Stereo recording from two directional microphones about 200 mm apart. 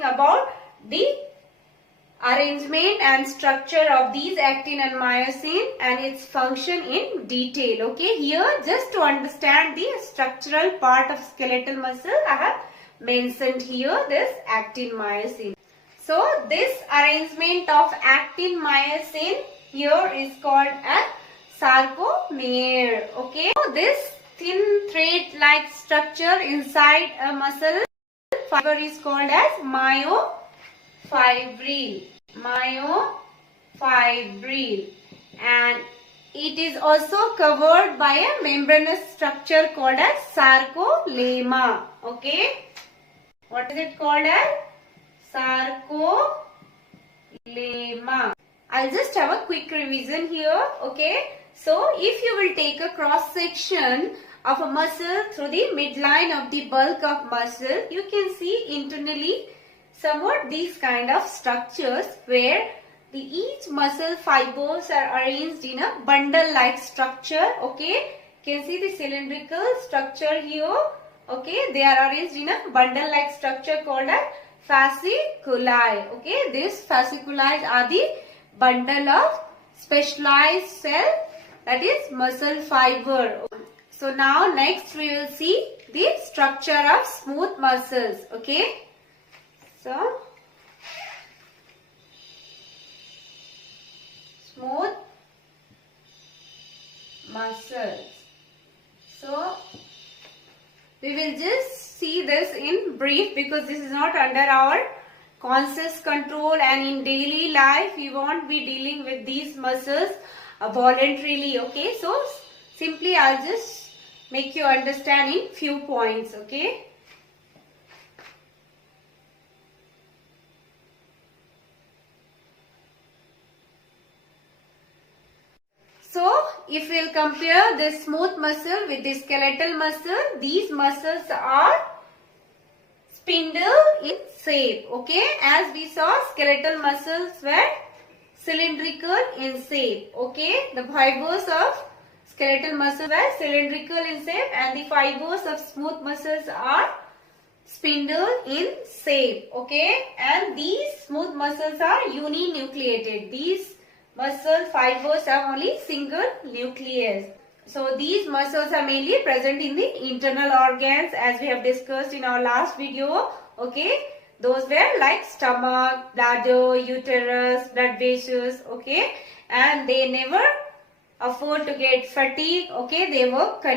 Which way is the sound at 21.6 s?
10° right (ahead or behind).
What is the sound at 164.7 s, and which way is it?
A woman's voice, 10° right (ahead or behind).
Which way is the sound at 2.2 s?
10° right (ahead or behind).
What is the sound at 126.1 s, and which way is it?
A woman's voice, 15° right (ahead or behind).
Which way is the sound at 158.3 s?
15° right (ahead or behind).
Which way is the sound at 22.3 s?
10° right (ahead or behind).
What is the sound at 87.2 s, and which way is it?
Speech, 10° right (ahead or behind).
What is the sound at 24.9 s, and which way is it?
A woman's voice, centre (ahead or behind).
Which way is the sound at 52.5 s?
15° right (ahead or behind).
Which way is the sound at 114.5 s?
15° right (ahead or behind).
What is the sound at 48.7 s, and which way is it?
A woman's voice, 15° right (ahead or behind).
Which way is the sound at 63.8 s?
10° right (ahead or behind).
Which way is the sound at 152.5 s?
15° right (ahead or behind).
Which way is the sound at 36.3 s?
5° right (ahead or behind).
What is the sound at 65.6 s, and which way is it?
A woman's voice, 15° right (ahead or behind).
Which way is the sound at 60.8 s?
15° right (ahead or behind).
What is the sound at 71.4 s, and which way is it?
A woman's voice, 15° right (ahead or behind).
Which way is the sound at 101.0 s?
15° right (ahead or behind).